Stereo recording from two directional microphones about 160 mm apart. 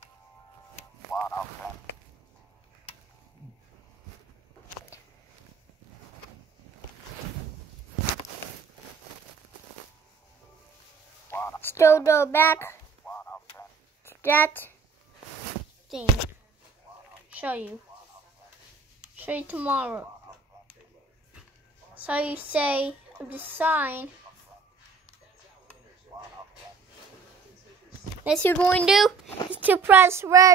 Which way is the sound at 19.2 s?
10° right (ahead or behind).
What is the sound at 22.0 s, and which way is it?
A woman's voice, 10° right (ahead or behind).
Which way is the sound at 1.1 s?
15° left (ahead or behind).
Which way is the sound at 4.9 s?
20° left (ahead or behind).